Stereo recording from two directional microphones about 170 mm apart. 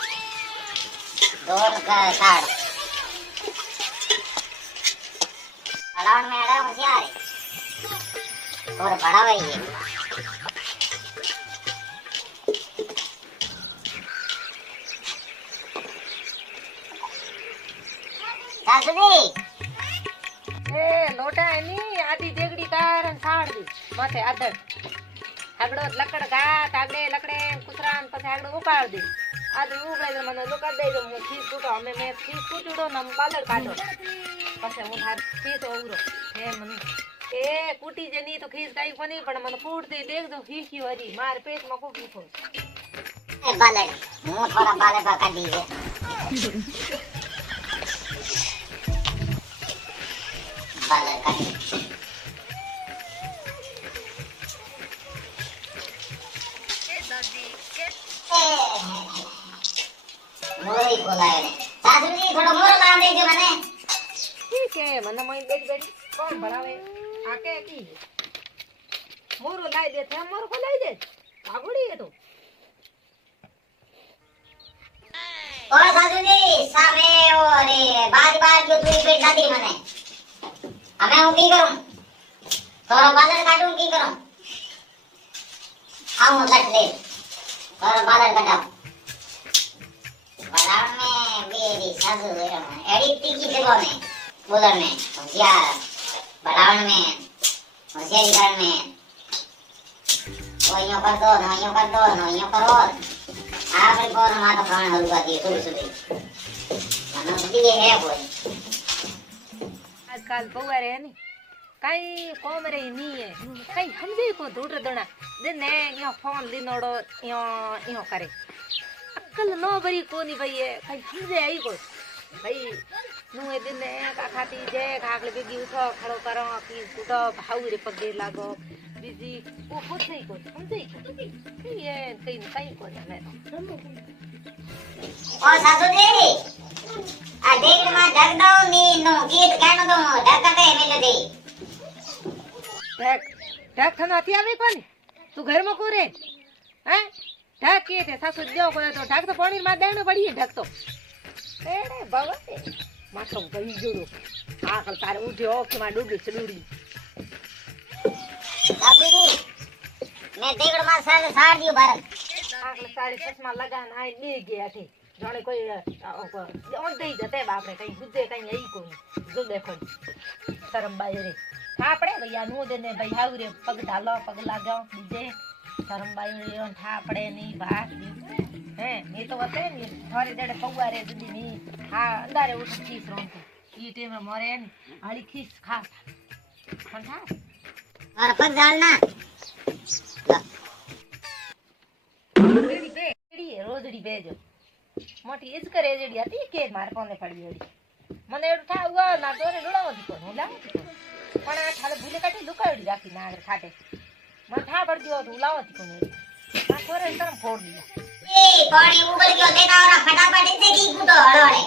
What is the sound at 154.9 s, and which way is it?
A woman's voice, 15° right (ahead or behind).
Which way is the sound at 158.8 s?
5° right (ahead or behind).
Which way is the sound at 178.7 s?
5° left (ahead or behind).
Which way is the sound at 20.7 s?
20° right (ahead or behind).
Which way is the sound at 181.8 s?
10° right (ahead or behind).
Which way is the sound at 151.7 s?
15° right (ahead or behind).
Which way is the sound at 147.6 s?
15° right (ahead or behind).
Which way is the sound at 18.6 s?
10° right (ahead or behind).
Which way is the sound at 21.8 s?
15° right (ahead or behind).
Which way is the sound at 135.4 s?
5° right (ahead or behind).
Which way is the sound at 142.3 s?
5° right (ahead or behind).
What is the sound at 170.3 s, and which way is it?
Speech, 5° right (ahead or behind).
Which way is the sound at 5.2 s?
40° right (ahead or behind).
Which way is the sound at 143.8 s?
15° right (ahead or behind).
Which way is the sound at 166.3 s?
Centre (ahead or behind).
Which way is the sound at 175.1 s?
Centre (ahead or behind).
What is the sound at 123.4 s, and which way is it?
Speech, centre (ahead or behind).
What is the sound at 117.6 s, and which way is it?
Speech, 10° right (ahead or behind).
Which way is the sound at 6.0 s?
5° right (ahead or behind).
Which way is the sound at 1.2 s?
10° right (ahead or behind).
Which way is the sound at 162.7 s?
5° left (ahead or behind).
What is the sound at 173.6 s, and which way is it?
Speech, 15° right (ahead or behind).